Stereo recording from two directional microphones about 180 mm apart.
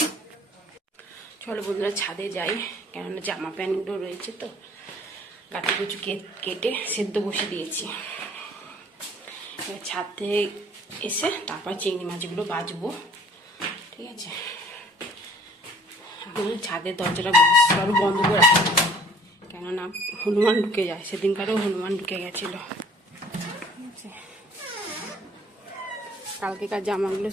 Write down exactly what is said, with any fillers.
চলো বন্ধুরা ছাদে যাই, কেননা জামা প্যান্টও রয়েছে তো। কাটি কুচু কেটে সেদ্ধ বসে দিয়েছি। এবার ছাদে এসে তারপর চিংড়ি মাছগুলো বাজবো, ঠিক আছে। ছাদের দরজাটা আরও বন্ধ করে রাখি, কেননা হনুমান ঢুকে যায়। সেদিনকারও হনুমান ঢুকে গেছিলো, ঠিক আছে। কালকেকার জামাগুলো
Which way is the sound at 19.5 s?
10° left (ahead or behind).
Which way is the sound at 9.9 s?
10° left (ahead or behind).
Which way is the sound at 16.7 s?
10° left (ahead or behind).